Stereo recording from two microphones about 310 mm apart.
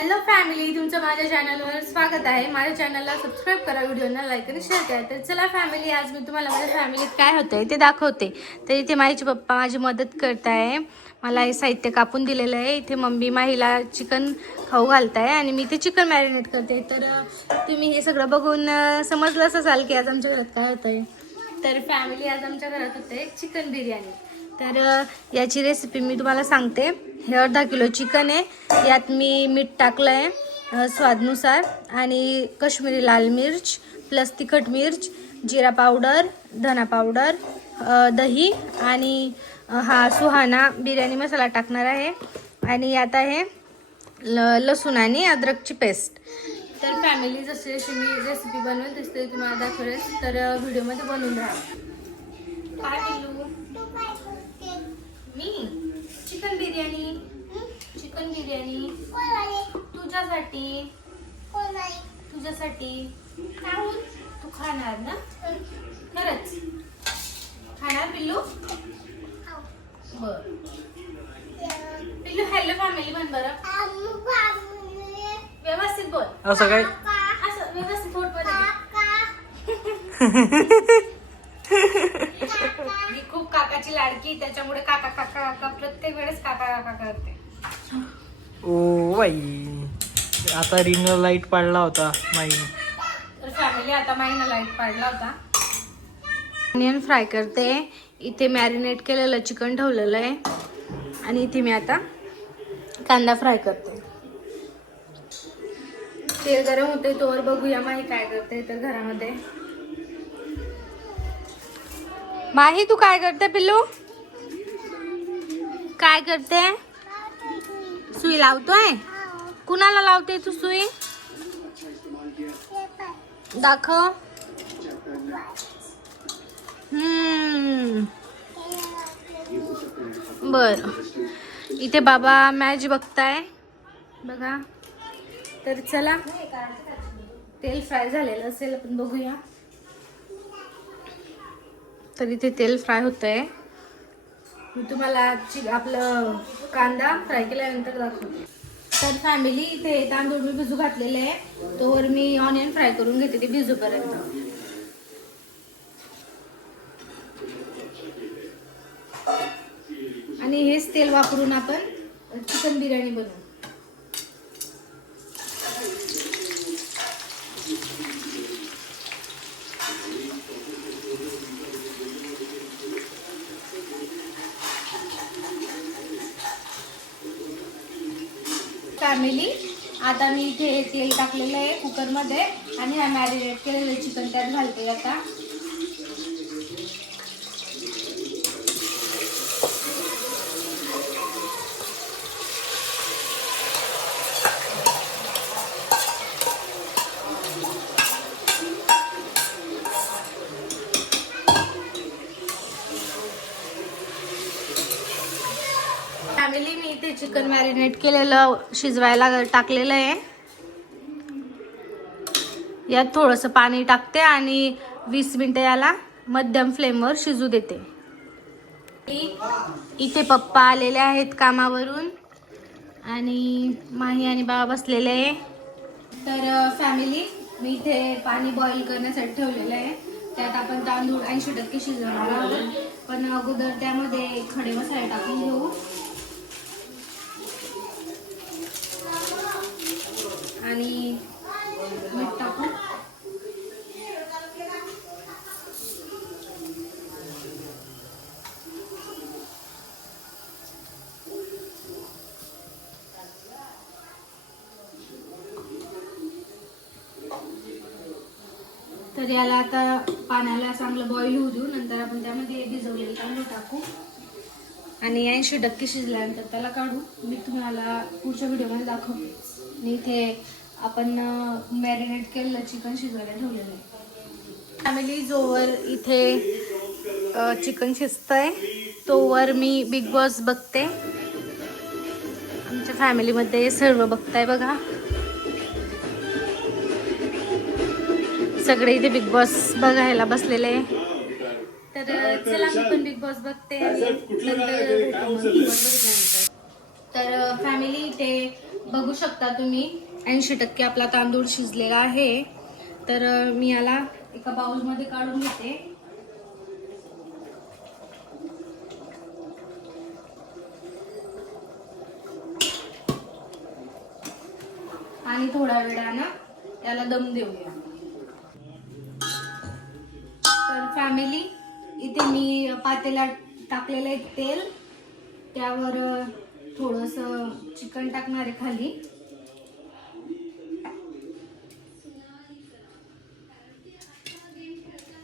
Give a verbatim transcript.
Hello family, तुमचं माझ्या चॅनलवर स्वागत आहे. माझ्या चॅनलला सबस्क्राईब करा, व्हिडिओला लाईक आणि शेअर करा. तर चला फॅमिली, आज मी तुम्हाला माझ्या फॅमिलीत काय होतंय ते दाखवते. तर इथे माझे पप्पा माझी मदत करत आहे. मला हे साहित्य कापून दिलेलं आहे. इथे मम्मी माहीला चिकन खाऊ घालताय आणि मी ते चिकन मॅरिनेट करते. तर तुम्ही हे सगळं बघून समजलंच असाल की आज आमच्या घरात काय होतंय. तर फॅमिली, आज आमच्या घरात होते चिकन बिर्याणी. तर याची रेसिपी मी तुम्हाला सांगते. हे अर्धा किलो चिकन आहे. यात मी मीठ टाकलं आहे स्वादनुसार आणि कश्मीरी लाल मिर्च प्लस तिखट मिर्च, जिरा पावडर, धना पावडर, दही आणि हा सुहाना बिर्याणी मसाला टाकणार आहे. आणि आता हे ल लसूण आणि अद्रकची पेस्ट. तर फॅमिली, जसे जशी मी रेसिपी बनवेल तसे तुम्हाला दाखवेल. तर व्हिडिओमध्ये बनवून राहा. काय बोलू मी? चिकन बिर्याणी. चिकन बिर्याणी तुझ्यासाठी. तुझ्यासाठी तू खाणार ना? खरंच खाणार पिल्लू? बर पिल्लू, हॅलो फॅमिली म्हण बरं. व्यवस्थित बोल. असं काय? असं व्यवस्थित होत मी खूप काकाची लाडकी, त्याच्यामुळे काका काका काका प्रत्येक वेळेस काका काका करते. ओ बाई, आता रिंगला लाईट पाडला होता माईने. तर फॅमिली, आता माईने लाईट पाडला होता. ऑनियन फ्राय करते. इथे मॅरिनेट केलेलं चिकन ठेवलेलं आहे आणि इथे मी आता कांदा फ्राय करते. तेल गरम होते तोवर बघूया माही काय करते. तर घरामध्ये माही, तू काय करते पिल्लू? काय करते? सुई लावतोय. कुणाला लावते तू सुई? दाखव. हम्म बर. इथे बाबा मॅच बघताय बघा. तर चला, तेल फ्राय झालेलं असेल, आपण बघूया. तर इथे तेल फ्राय होतंय. मी तुम्हाला आपलं कांदा फ्राय केल्यानंतर दाखवते. तर फॅमिली, इथे तांदूळ मी भिजू घातलेले आहे. तोवर मी ऑनियन फ्राय करून घेते ते भिजूपर्यंत. आणि हेच तेल वापरून आपण चिकन बिर्याणी बनवू. फॅमिली आता मी इथे तेल टाकलेलं आहे कुकरमध्ये आणि हा मॅरिनेट केलेलं चिकन त्यात घालते आता. फॅमिली मी इथे चिकन मॅरिनेट केलेलं शिजवायला टाकलेलं आहे. यात थोडंसं पाणी टाकते आणि वीस मिनिटं याला मध्यम फ्लेमवर शिजू देते. इथे पप्पा आलेले आहेत कामावरून आणि माही आणि बाबा बसलेले आहे. तर फॅमिली मी इथे पाणी बॉईल करण्यासाठी ठेवलेलं आहे. त्यात आपण तांदूळ ऐंशी टक्के शिजवणार आहोत, पण अगोदर त्यामध्ये खडे मसाले टाकून घेऊ. आणि मीठ टाकू. तर याला आता पाण्याला चांगलं बॉईल होऊ देऊ. नंतर आपण त्यामध्ये भिजवलेले तांदूळ टाकू आणि ऐंशी टक्के शिजल्यानंतर त्याला काढू. मी तुम्हाला पुढच्या व्हिडिओमध्ये दाखवते. आणि इथे आपण मॅरिनेट केलेलं चिकन शिजवायला ठेवलेलं आहे. फॅमिली जोवर इथे चिकन शिजतंय तोवर मी बिग बॉस बघते. आमच्या फॅमिलीमध्ये सर्व बघताय बघा, सगळे इथे बिग बॉस बघायला बसलेले आहे. तर चला मी पण बिग बॉस बघते आणि नंतर भेटू मग बिग बॉस बघितल्यानंतर. तर फॅमिली इथे बघू शकता तुम्ही ऐंशी टक्के आपला तांदूळ शिजलेला आहे. तर मी याला एका बाउलमध्ये काढून घेते. आणि थोड्या वेळानं याला दम देऊया. तर फॅमिली इथे मी पातेल्यात टाकलेलं आहे तेल. त्यावर थोडंसं चिकन टाकणार आहे खाली.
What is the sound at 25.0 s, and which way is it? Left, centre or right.
A woman's voice, centre.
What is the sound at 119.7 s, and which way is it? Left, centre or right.
A woman's voice, centre.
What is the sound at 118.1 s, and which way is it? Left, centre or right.
A woman's voice, centre.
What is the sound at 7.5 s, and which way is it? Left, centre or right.
A woman's voice, centre.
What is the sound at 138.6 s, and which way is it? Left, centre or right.
A woman's voice, centre.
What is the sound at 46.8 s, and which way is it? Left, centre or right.
Speech, left.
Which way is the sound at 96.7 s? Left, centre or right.
Centre.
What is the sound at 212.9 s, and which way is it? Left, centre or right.
A woman's voice, centre.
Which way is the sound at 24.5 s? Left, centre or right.
Left.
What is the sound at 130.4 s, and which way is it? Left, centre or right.
A woman's voice, centre.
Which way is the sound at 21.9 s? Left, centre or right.
Centre.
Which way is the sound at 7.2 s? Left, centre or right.
Left.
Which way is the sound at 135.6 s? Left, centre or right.
Centre.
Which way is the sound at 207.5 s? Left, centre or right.
Centre.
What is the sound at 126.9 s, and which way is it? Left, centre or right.
Music, centre.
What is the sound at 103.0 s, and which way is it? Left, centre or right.
A woman's voice, centre.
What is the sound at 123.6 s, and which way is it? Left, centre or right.
Music, centre.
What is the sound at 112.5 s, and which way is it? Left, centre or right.
A woman's voice, centre.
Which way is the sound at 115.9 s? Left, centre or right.
Centre.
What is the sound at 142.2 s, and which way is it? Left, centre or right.
A woman's voice, centre.